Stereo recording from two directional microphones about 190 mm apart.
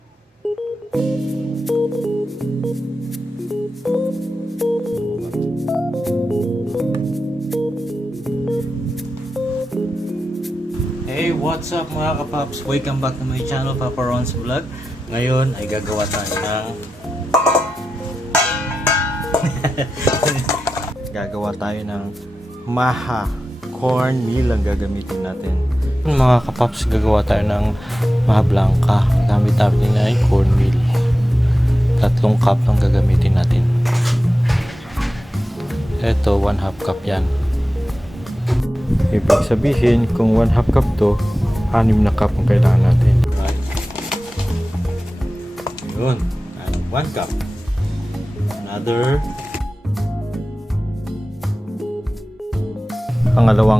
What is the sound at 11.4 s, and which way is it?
Speech, 15° right (ahead or behind).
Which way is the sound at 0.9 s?
Centre (ahead or behind).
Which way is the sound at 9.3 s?
Centre (ahead or behind).